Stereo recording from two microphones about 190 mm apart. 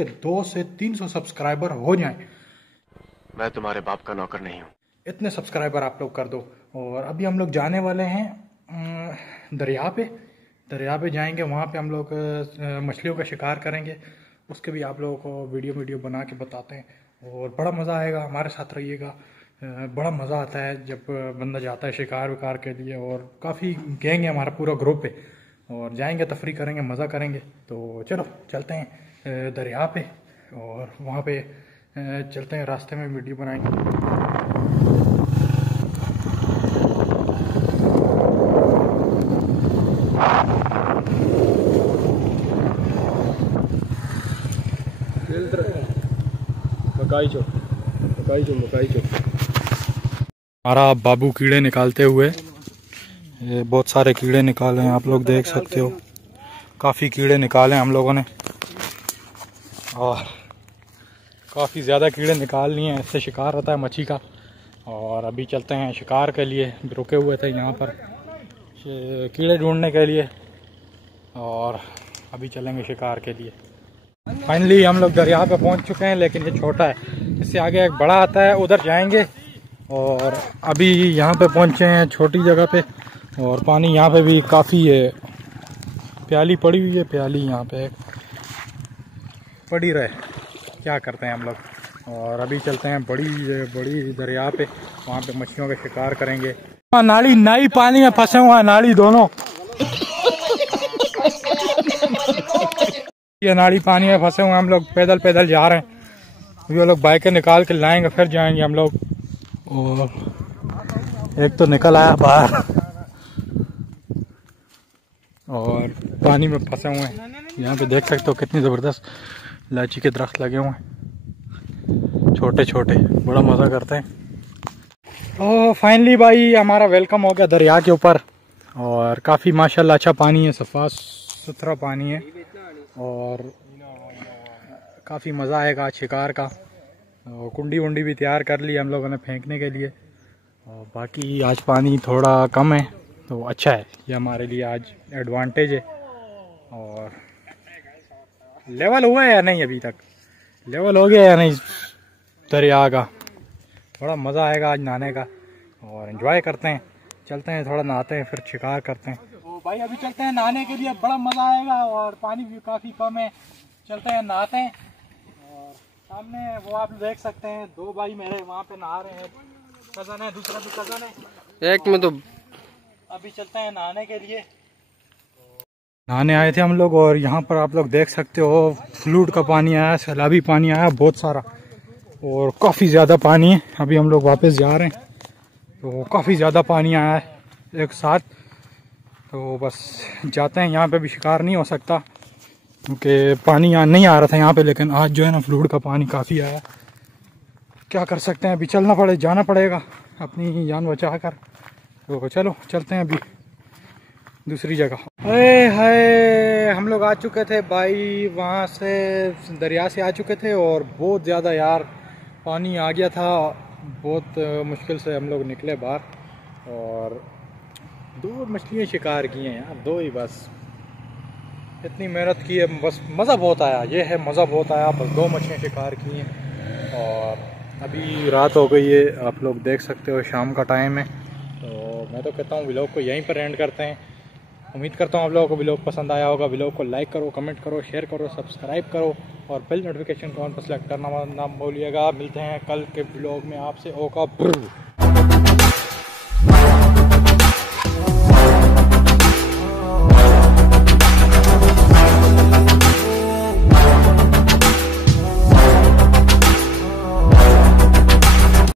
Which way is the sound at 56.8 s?
10° left (ahead or behind).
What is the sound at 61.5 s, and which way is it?
Speech, 5° left (ahead or behind).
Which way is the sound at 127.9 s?
10° right (ahead or behind).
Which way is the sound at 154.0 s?
15° left (ahead or behind).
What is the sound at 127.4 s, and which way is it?
Speech, 35° left (ahead or behind).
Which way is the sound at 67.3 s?
50° right (ahead or behind).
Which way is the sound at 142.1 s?
Centre (ahead or behind).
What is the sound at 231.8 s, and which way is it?
Speech, 10° left (ahead or behind).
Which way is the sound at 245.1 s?
Centre (ahead or behind).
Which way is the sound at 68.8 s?
30° right (ahead or behind).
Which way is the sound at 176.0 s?
Centre (ahead or behind).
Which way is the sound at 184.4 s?
50° left (ahead or behind).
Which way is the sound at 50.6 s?
5° left (ahead or behind).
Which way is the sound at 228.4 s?
Centre (ahead or behind).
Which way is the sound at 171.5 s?
Centre (ahead or behind).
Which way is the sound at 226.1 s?
65° left (ahead or behind).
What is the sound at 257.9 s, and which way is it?
Music, centre (ahead or behind).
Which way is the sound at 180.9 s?
30° left (ahead or behind).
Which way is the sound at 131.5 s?
15° left (ahead or behind).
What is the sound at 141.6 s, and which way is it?
A man's voice, 10° left (ahead or behind).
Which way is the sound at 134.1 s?
25° left (ahead or behind).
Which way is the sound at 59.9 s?
Centre (ahead or behind).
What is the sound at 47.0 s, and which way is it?
Speech, 25° right (ahead or behind).